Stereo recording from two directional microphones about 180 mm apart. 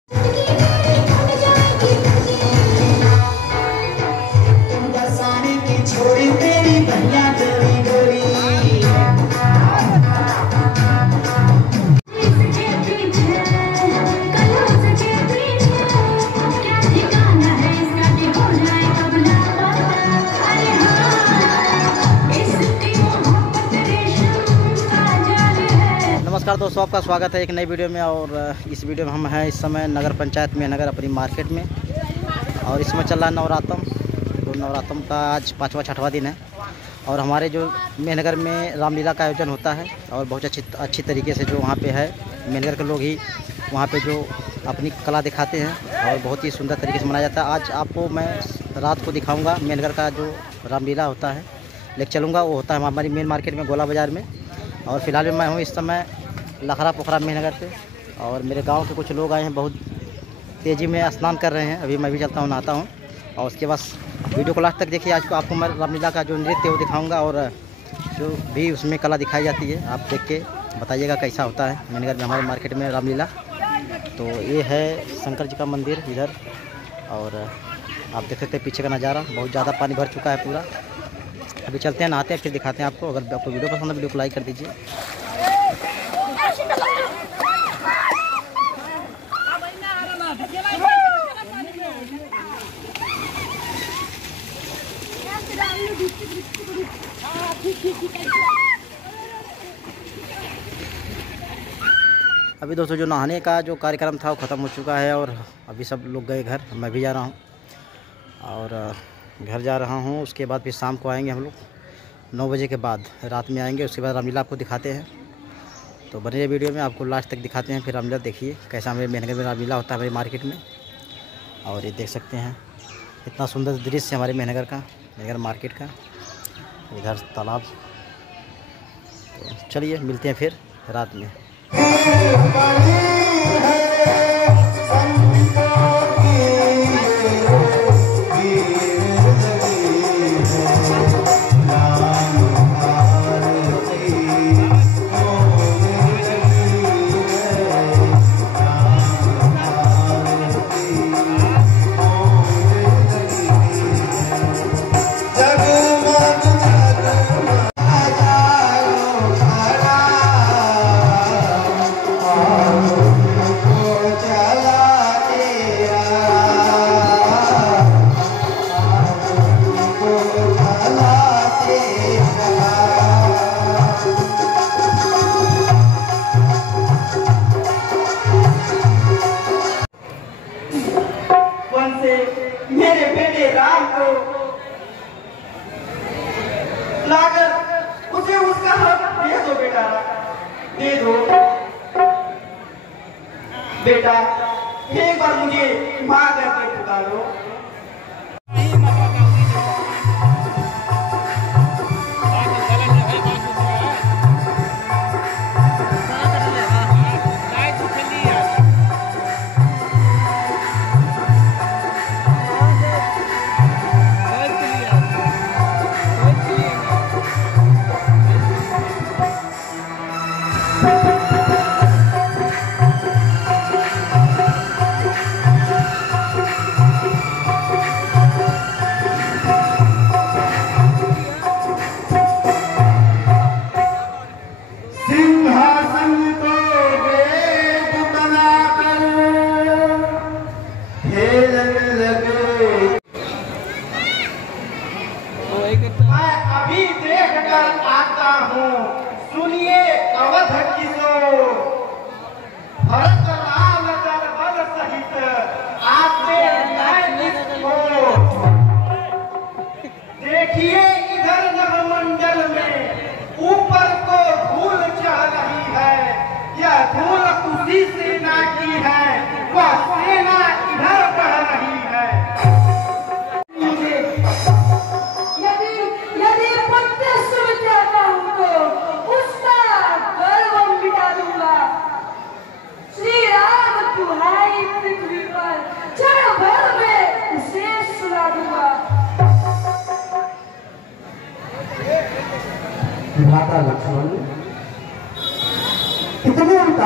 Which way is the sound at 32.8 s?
5° left (ahead or behind).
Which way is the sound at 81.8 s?
5° left (ahead or behind).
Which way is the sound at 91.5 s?
40° left (ahead or behind).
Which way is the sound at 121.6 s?
5° left (ahead or behind).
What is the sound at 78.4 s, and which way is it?
Speech, centre (ahead or behind).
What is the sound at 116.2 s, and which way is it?
Speech, 5° left (ahead or behind).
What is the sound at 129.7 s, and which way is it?
Speech, 5° left (ahead or behind).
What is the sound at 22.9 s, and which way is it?
Music, 40° left (ahead or behind).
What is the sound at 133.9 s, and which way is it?
Music, 45° left (ahead or behind).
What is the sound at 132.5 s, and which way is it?
Music, 45° left (ahead or behind).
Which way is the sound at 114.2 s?
5° left (ahead or behind).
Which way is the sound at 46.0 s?
10° left (ahead or behind).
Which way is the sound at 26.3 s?
5° left (ahead or behind).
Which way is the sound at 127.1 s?
15° left (ahead or behind).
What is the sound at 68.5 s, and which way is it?
Speech, 5° left (ahead or behind).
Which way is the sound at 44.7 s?
5° left (ahead or behind).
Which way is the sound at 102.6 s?
5° left (ahead or behind).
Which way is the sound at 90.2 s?
35° left (ahead or behind).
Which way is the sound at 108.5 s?
5° left (ahead or behind).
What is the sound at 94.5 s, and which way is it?
Boat, 35° left (ahead or behind).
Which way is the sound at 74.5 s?
5° left (ahead or behind).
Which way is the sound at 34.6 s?
5° left (ahead or behind).